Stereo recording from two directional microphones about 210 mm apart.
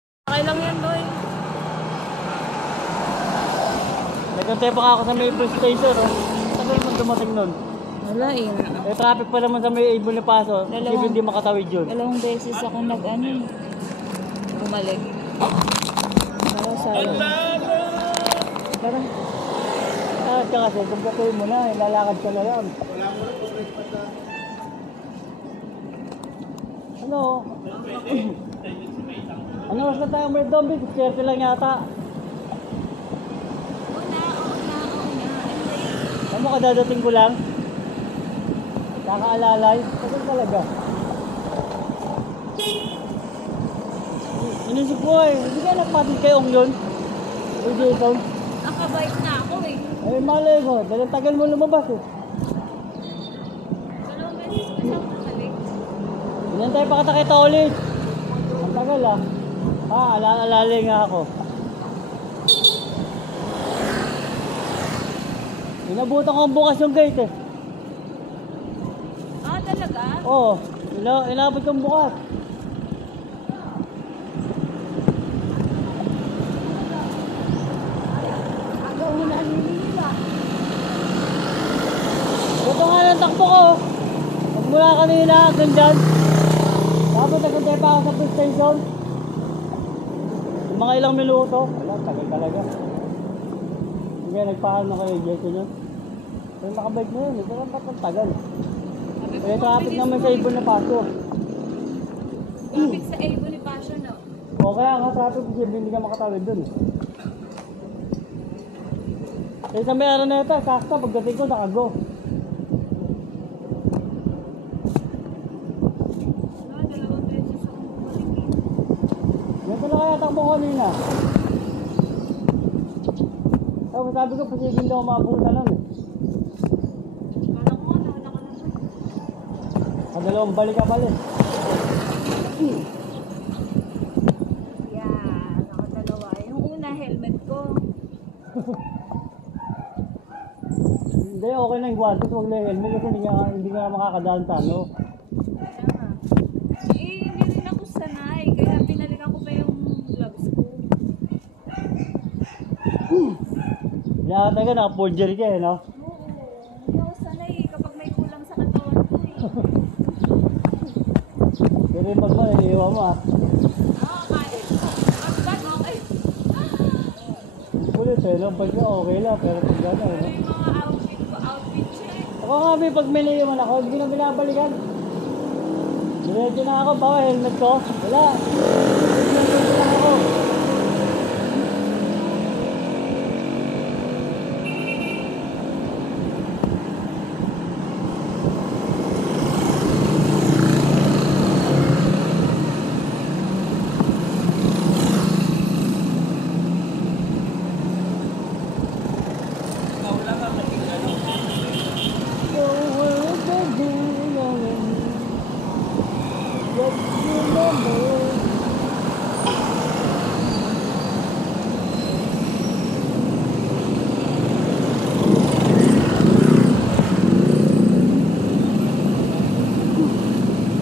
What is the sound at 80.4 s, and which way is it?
Vehicle, 25° right (ahead or behind).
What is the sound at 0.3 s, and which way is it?
Vehicle, 5° right (ahead or behind).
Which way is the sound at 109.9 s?
30° right (ahead or behind).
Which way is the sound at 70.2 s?
30° right (ahead or behind).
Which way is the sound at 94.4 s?
30° right (ahead or behind).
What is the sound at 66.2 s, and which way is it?
Speech, 25° right (ahead or behind).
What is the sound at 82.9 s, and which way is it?
Vehicle, 30° right (ahead or behind).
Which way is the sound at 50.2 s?
25° right (ahead or behind).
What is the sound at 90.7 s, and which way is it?
Speech, 30° right (ahead or behind).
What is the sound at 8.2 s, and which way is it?
Speech, 45° right (ahead or behind).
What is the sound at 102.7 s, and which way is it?
A woman's voice, 35° right (ahead or behind).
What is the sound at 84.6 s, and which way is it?
Speech, 30° right (ahead or behind).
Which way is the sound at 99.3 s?
35° right (ahead or behind).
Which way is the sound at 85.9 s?
Centre (ahead or behind).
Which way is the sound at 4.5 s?
Centre (ahead or behind).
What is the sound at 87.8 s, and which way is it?
Speech, 30° right (ahead or behind).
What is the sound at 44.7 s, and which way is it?
A man's voice, 30° right (ahead or behind).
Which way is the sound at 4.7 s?
10° right (ahead or behind).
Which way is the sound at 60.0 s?
30° right (ahead or behind).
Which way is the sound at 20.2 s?
30° right (ahead or behind).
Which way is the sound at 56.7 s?
30° right (ahead or behind).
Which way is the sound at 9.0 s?
30° right (ahead or behind).